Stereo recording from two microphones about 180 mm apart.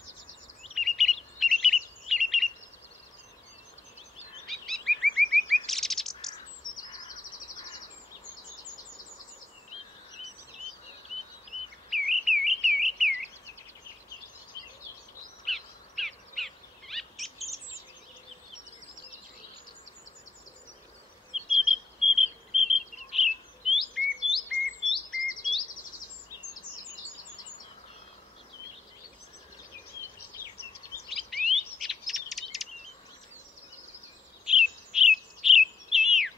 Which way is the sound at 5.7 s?
Centre (ahead or behind).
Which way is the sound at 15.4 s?
Centre (ahead or behind).